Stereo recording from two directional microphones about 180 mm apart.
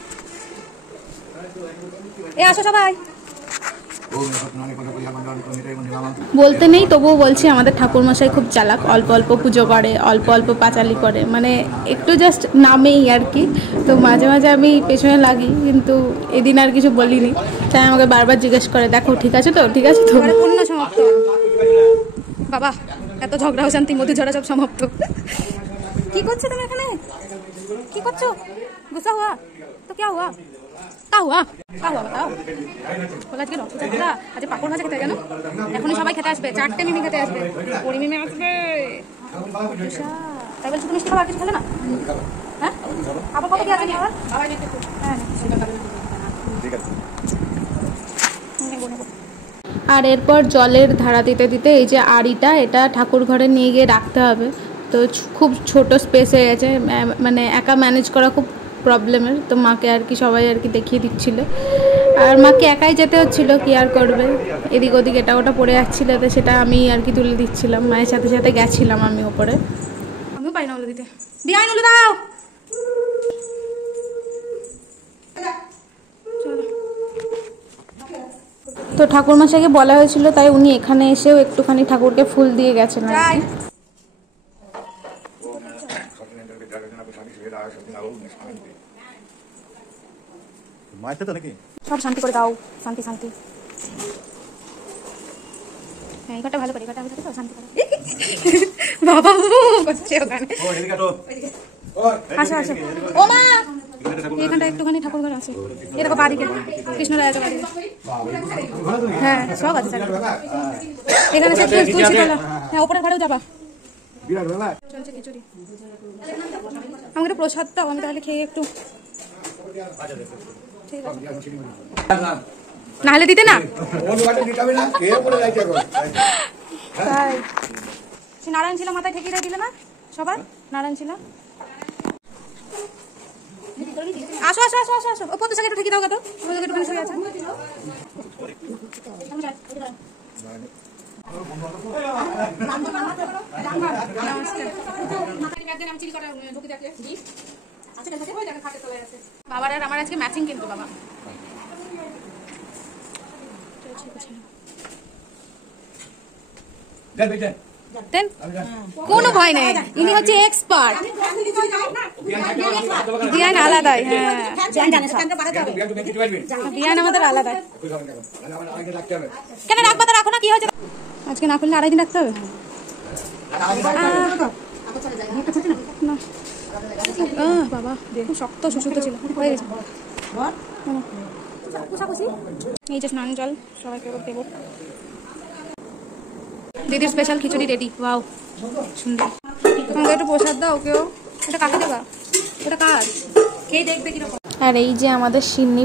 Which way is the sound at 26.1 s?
15° left (ahead or behind).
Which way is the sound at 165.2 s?
65° left (ahead or behind).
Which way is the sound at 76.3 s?
10° left (ahead or behind).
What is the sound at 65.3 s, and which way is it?
A woman's voice, 35° right (ahead or behind).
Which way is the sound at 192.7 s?
40° left (ahead or behind).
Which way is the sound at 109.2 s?
15° left (ahead or behind).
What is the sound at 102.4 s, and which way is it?
Speech, 15° left (ahead or behind).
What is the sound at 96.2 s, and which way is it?
Speech, 5° right (ahead or behind).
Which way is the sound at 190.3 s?
25° left (ahead or behind).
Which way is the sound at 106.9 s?
30° left (ahead or behind).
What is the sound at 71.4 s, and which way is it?
A woman's voice, 30° left (ahead or behind).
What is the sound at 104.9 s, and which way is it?
Speech, 30° left (ahead or behind).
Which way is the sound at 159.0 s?
5° right (ahead or behind).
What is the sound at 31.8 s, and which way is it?
Speech, centre (ahead or behind).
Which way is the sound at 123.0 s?
5° left (ahead or behind).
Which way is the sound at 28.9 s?
15° left (ahead or behind).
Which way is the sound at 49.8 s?
30° right (ahead or behind).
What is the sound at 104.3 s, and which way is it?
A man's voice, 55° left (ahead or behind).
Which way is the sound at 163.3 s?
Centre (ahead or behind).